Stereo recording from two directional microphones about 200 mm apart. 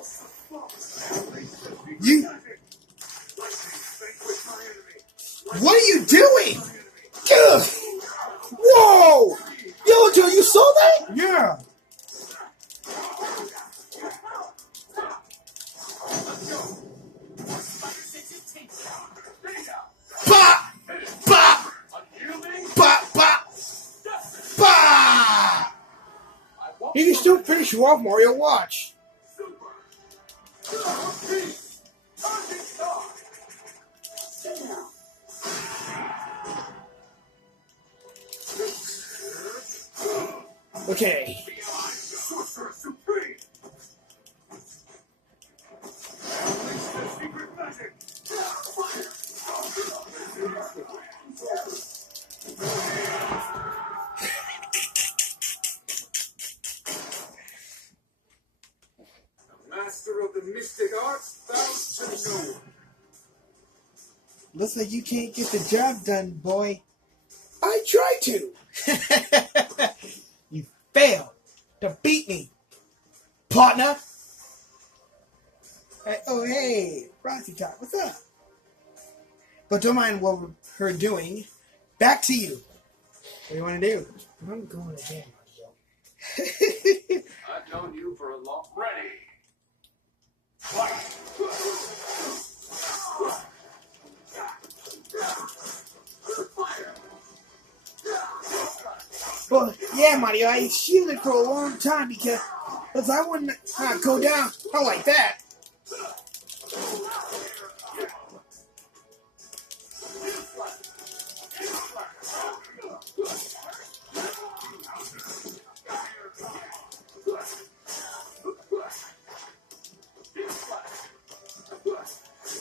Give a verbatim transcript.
You... What are you doing? Ugh. Whoa! Yo, Joe, you saw that? Yeah. Bop! Bop! Bop! Bop! Bop! He can still finish you off, Mario. Watch. Okay. Master of the mystic arts, thou to know. Looks like you can't get the job done, boy. I tried to. You failed to beat me, partner. Hey, oh, hey, Roxy Top, what's up? But don't mind what her doing. Back to you. What do you want to do? I'm going again, Mario. I've known you for a long... Ready. Fight. Well, yeah, Mario, I shielded for a long time because, because I wouldn't uh, go down not like that.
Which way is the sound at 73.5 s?
35° left (ahead or behind).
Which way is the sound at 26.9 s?
30° right (ahead or behind).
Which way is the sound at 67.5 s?
25° right (ahead or behind).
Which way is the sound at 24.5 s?
40° left (ahead or behind).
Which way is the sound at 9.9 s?
35° right (ahead or behind).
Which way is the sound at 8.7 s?
35° right (ahead or behind).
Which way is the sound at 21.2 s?
50° left (ahead or behind).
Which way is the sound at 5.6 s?
45° left (ahead or behind).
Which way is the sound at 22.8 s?
45° left (ahead or behind).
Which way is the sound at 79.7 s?
45° left (ahead or behind).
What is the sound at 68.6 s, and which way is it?
Speech, 45° left (ahead or behind).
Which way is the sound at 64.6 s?
40° left (ahead or behind).